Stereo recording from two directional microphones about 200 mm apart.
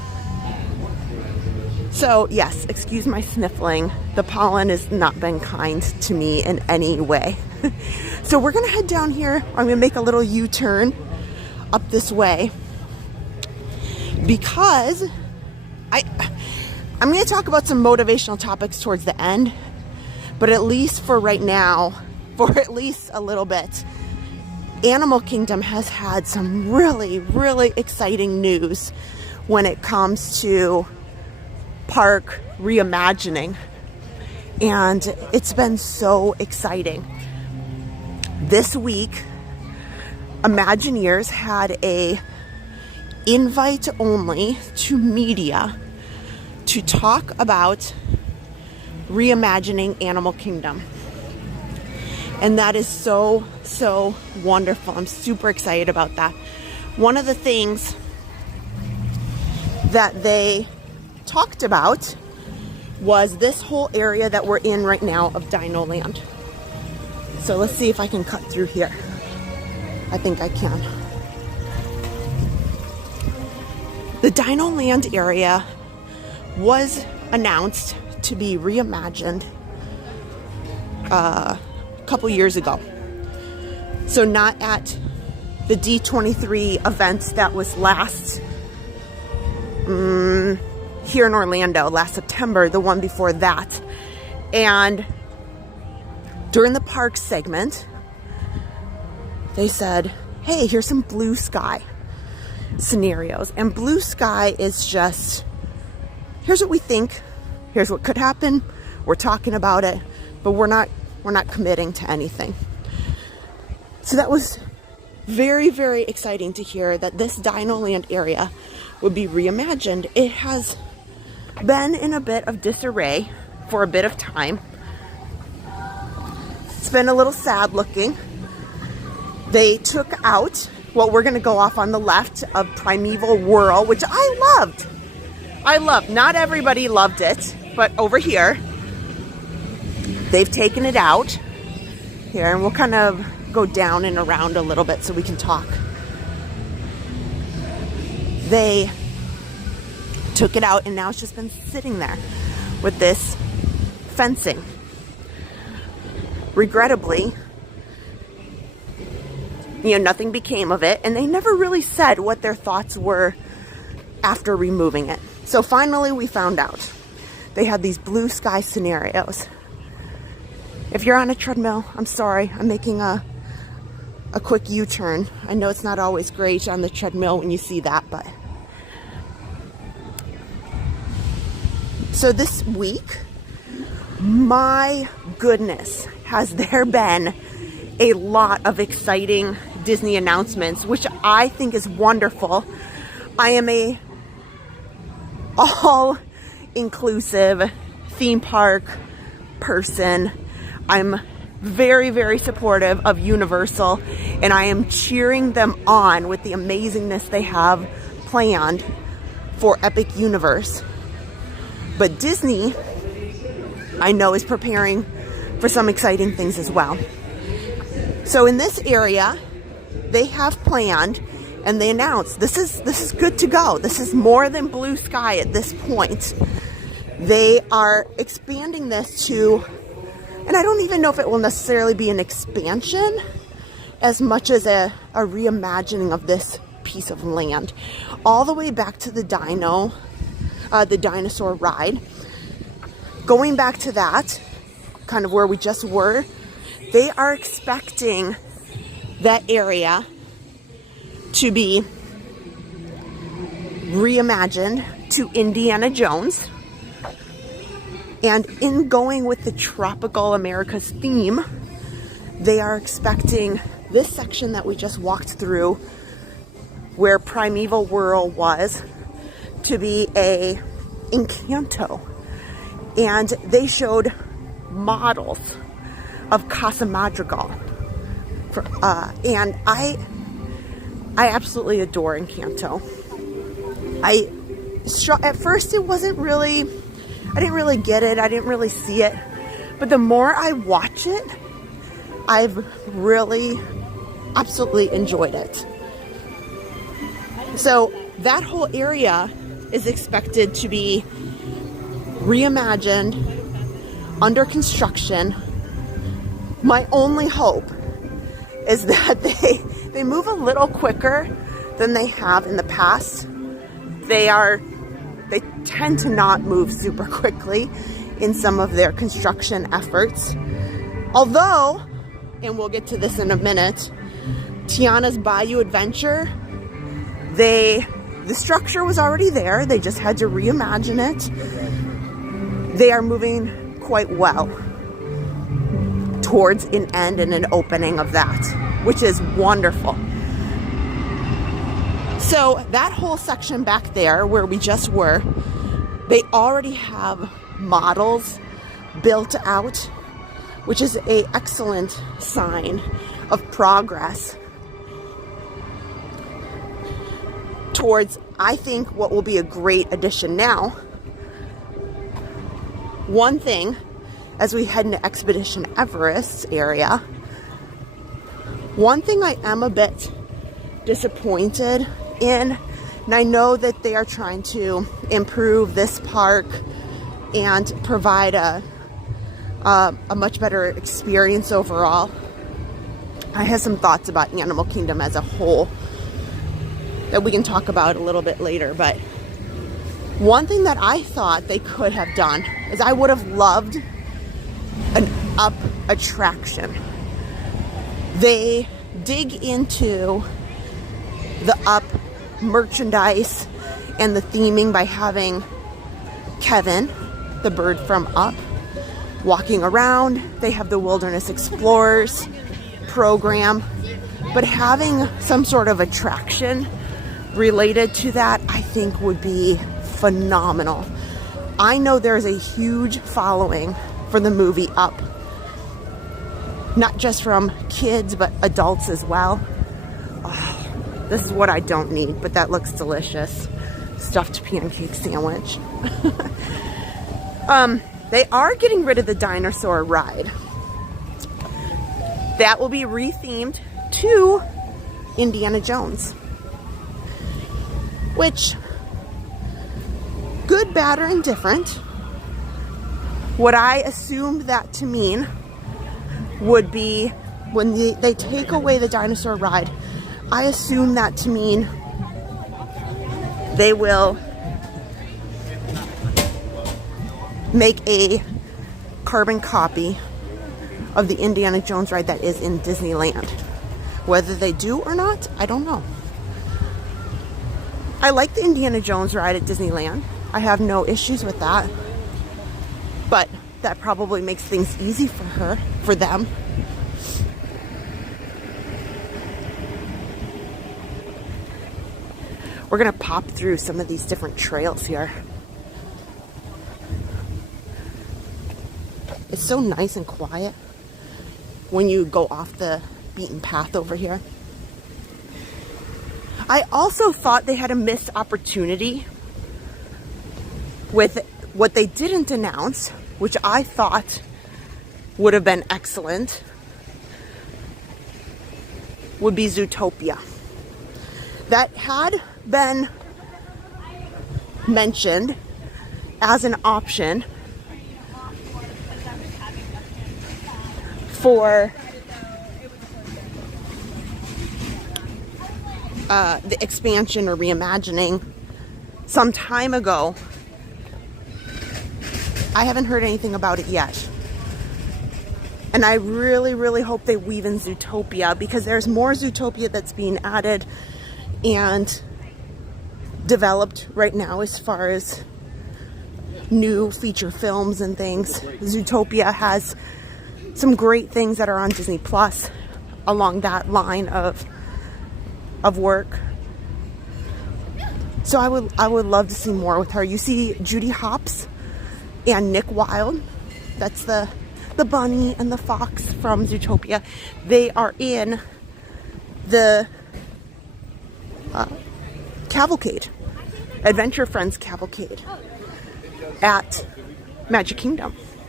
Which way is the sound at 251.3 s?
30° right (ahead or behind).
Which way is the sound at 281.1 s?
10° right (ahead or behind).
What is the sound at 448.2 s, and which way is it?
Speech, 20° right (ahead or behind).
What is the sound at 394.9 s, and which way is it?
Speech, 20° right (ahead or behind).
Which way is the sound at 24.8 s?
20° right (ahead or behind).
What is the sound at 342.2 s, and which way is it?
Speech, 30° right (ahead or behind).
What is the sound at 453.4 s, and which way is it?
Speech, 10° right (ahead or behind).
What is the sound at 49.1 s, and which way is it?
Speech, 25° right (ahead or behind).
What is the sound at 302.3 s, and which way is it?
A woman's voice, 25° right (ahead or behind).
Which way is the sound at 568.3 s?
20° right (ahead or behind).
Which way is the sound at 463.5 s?
15° right (ahead or behind).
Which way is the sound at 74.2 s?
35° right (ahead or behind).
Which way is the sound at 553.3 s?
15° right (ahead or behind).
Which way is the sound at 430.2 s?
15° right (ahead or behind).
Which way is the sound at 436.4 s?
10° right (ahead or behind).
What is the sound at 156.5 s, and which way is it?
A woman's voice, 15° right (ahead or behind).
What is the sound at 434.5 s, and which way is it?
Speech, 10° right (ahead or behind).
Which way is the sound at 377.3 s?
20° right (ahead or behind).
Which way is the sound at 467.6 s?
15° right (ahead or behind).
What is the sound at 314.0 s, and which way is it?
Speech, 10° right (ahead or behind).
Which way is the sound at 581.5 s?
15° right (ahead or behind).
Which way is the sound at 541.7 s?
45° left (ahead or behind).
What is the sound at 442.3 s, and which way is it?
Speech, 5° right (ahead or behind).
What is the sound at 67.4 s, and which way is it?
Speech, 25° right (ahead or behind).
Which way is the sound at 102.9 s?
10° right (ahead or behind).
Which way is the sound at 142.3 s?
15° right (ahead or behind).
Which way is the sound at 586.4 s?
10° right (ahead or behind).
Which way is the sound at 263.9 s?
25° right (ahead or behind).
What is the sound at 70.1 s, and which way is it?
Speech, 20° right (ahead or behind).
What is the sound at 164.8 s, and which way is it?
A woman's voice, 10° right (ahead or behind).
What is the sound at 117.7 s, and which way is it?
Speech, 25° right (ahead or behind).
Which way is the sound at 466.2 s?
30° left (ahead or behind).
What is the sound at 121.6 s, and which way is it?
A woman's voice, 10° right (ahead or behind).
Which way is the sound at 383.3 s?
15° right (ahead or behind).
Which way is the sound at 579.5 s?
15° right (ahead or behind).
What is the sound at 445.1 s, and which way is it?
A woman's voice, 20° right (ahead or behind).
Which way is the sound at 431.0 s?
10° right (ahead or behind).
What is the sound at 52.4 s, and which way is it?
Speech, 25° right (ahead or behind).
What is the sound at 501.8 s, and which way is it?
Speech, 25° right (ahead or behind).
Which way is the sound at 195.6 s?
15° right (ahead or behind).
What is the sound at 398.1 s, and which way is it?
Speech, 20° right (ahead or behind).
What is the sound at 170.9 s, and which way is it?
A woman's voice, 10° right (ahead or behind).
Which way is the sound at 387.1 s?
20° right (ahead or behind).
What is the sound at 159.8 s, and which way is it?
A woman's voice, 10° right (ahead or behind).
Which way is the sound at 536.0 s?
25° right (ahead or behind).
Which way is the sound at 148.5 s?
20° right (ahead or behind).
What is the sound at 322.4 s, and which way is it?
Speech, 25° right (ahead or behind).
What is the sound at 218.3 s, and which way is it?
A woman's voice, 15° right (ahead or behind).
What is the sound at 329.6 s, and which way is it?
Speech, 15° right (ahead or behind).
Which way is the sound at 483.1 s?
20° right (ahead or behind).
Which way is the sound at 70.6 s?
20° right (ahead or behind).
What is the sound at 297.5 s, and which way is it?
A woman's voice, 20° right (ahead or behind).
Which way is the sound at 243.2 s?
15° right (ahead or behind).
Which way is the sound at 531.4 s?
15° left (ahead or behind).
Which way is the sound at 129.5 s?
20° right (ahead or behind).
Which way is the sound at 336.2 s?
15° right (ahead or behind).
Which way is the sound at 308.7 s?
15° right (ahead or behind).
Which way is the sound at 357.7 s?
25° right (ahead or behind).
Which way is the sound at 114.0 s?
15° right (ahead or behind).